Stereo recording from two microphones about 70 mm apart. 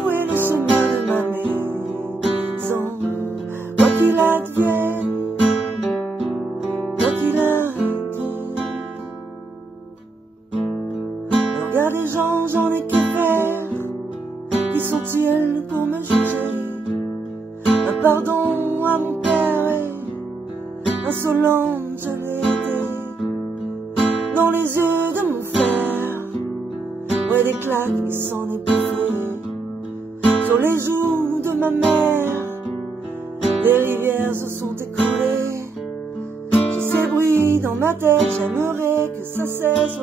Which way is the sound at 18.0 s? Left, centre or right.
Right.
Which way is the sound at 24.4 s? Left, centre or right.
Right.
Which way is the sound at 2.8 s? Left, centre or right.
Left.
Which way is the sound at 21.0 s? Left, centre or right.
Right.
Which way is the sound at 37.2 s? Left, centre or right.
Right.